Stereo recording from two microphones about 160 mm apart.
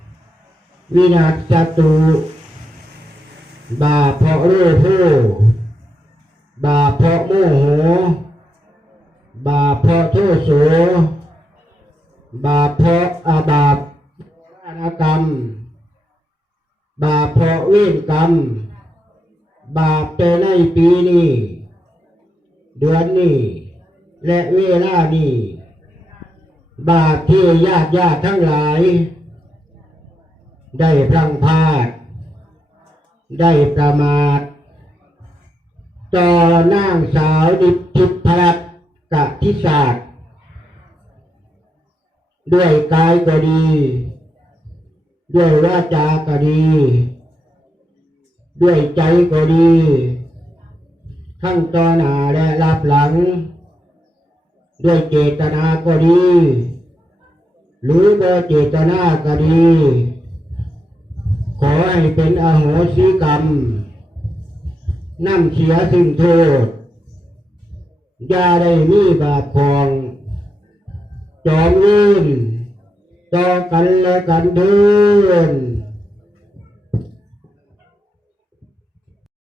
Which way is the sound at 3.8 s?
30° right (ahead or behind).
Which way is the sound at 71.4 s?
30° right (ahead or behind).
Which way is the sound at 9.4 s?
35° right (ahead or behind).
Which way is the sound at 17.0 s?
35° right (ahead or behind).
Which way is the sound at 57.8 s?
30° right (ahead or behind).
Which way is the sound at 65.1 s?
30° right (ahead or behind).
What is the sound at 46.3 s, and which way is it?
Mantra, 35° right (ahead or behind).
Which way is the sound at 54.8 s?
30° right (ahead or behind).